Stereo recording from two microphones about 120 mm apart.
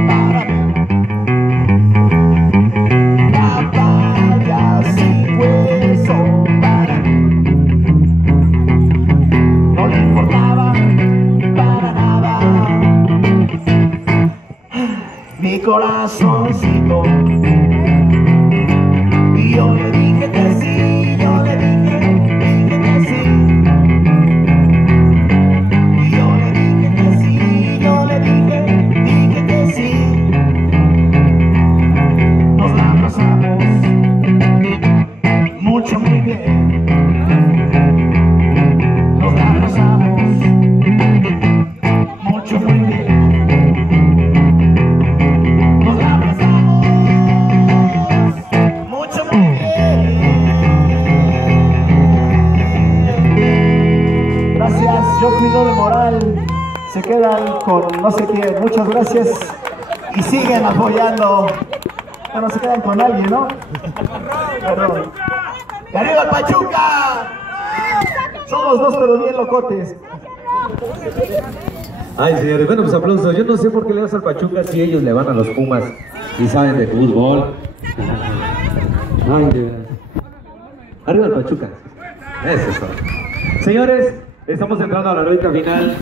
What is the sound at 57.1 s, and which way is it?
Speech, 25° right (ahead or behind).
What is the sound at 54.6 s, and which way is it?
Music, 30° right (ahead or behind).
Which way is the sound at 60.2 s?
20° right (ahead or behind).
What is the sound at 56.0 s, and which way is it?
Music, 15° right (ahead or behind).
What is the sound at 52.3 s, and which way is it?
Music, 5° left (ahead or behind).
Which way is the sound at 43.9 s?
5° left (ahead or behind).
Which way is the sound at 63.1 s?
20° right (ahead or behind).